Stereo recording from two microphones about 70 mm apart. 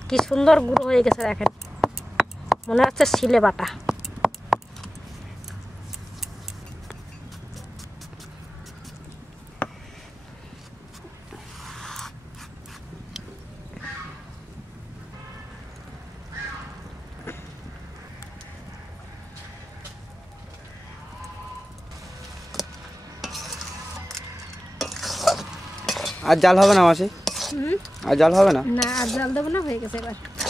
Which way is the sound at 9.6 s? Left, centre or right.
Left.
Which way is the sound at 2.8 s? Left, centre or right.
Centre.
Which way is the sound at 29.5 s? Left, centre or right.
Left.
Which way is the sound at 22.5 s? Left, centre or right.
Centre.